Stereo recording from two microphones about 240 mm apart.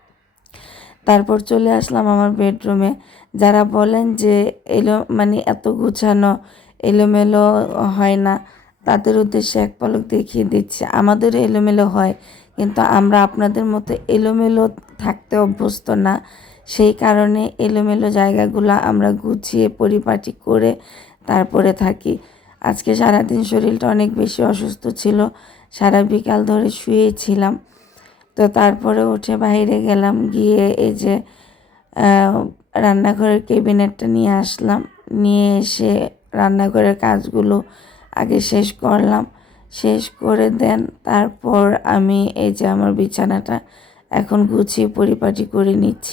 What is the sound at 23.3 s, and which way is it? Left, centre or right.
Speech, centre.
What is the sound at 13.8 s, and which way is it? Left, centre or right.
Speech, centre.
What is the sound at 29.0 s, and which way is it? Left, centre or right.
Speech, centre.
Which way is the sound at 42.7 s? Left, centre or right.
Centre.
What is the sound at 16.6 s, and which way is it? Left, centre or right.
Speech, centre.